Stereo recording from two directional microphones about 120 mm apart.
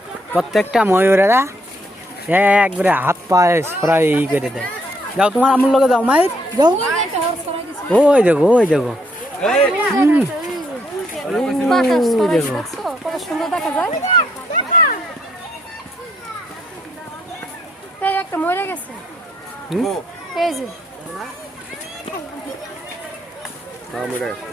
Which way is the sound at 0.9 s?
20° right (ahead or behind).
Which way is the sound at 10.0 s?
15° right (ahead or behind).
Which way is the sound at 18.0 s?
15° left (ahead or behind).